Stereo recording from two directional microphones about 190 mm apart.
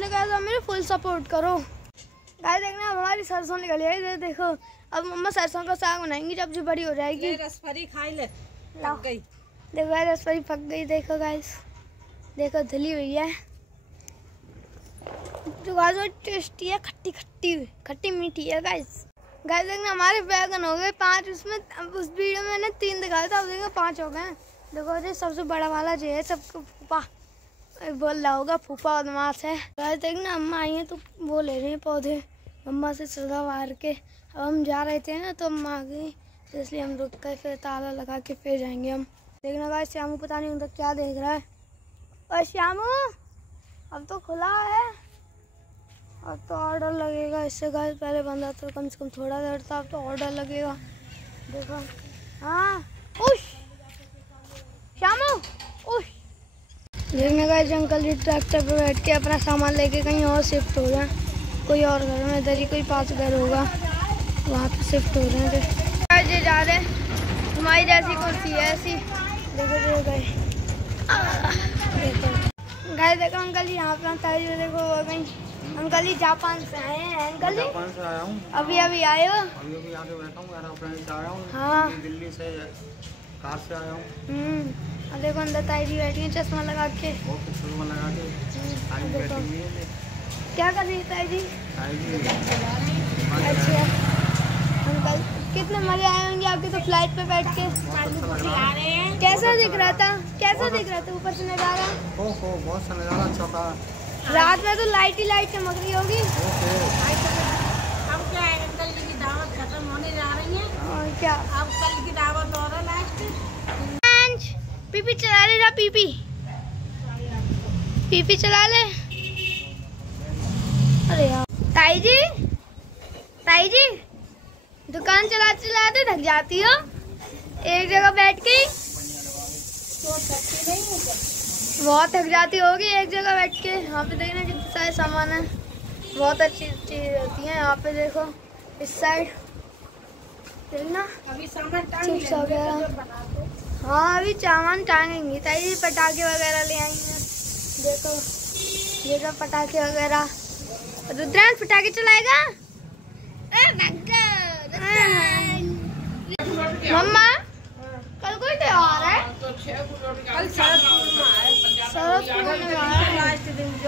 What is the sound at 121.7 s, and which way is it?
A child's voice, 10° right (ahead or behind).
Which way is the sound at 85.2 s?
5° left (ahead or behind).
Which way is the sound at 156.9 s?
5° left (ahead or behind).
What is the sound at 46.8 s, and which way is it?
Speech, 10° left (ahead or behind).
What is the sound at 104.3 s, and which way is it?
Speech, 5° left (ahead or behind).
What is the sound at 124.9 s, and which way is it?
Speech, centre (ahead or behind).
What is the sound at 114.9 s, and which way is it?
A woman's voice, 10° left (ahead or behind).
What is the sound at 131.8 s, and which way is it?
A child's voice, centre (ahead or behind).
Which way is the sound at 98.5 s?
35° right (ahead or behind).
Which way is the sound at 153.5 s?
50° right (ahead or behind).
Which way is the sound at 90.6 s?
5° left (ahead or behind).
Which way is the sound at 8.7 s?
10° right (ahead or behind).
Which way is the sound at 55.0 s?
10° left (ahead or behind).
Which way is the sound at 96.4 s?
5° left (ahead or behind).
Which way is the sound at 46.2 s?
20° left (ahead or behind).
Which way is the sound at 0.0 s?
5° left (ahead or behind).